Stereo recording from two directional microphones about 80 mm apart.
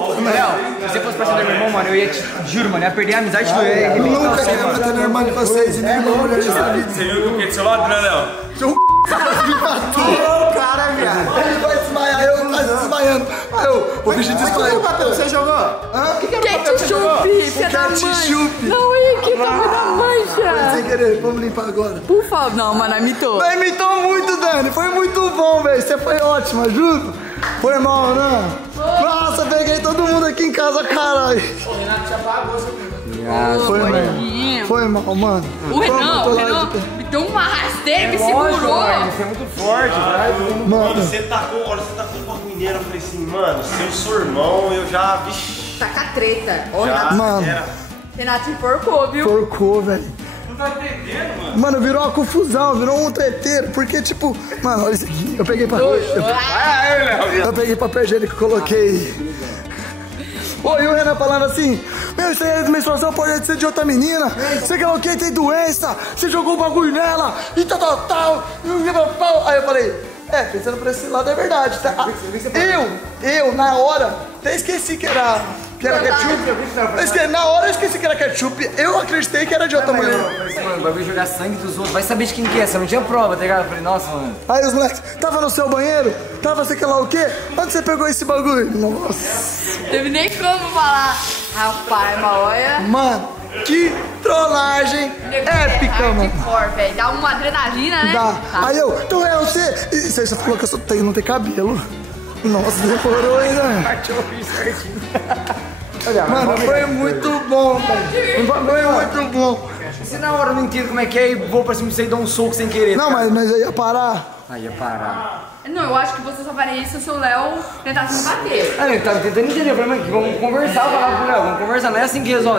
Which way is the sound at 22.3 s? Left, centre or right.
Left.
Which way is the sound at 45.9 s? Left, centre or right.
Left.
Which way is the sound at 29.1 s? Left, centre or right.
Right.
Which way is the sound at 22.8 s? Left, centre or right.
Left.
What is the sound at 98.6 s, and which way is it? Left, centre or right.
Speech, right.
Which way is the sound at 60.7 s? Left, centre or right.
Left.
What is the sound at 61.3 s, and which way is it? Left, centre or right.
Speech, left.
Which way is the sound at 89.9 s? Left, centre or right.
Centre.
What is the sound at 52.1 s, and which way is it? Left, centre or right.
Speech, left.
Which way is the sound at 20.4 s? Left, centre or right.
Right.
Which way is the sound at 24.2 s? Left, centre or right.
Centre.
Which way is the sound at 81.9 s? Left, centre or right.
Centre.